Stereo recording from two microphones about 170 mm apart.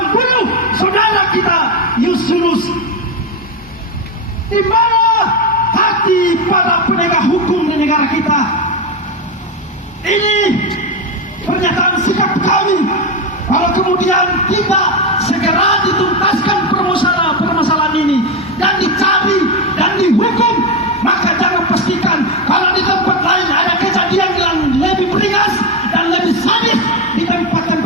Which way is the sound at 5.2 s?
55° left (ahead or behind).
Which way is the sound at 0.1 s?
55° left (ahead or behind).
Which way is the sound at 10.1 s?
45° left (ahead or behind).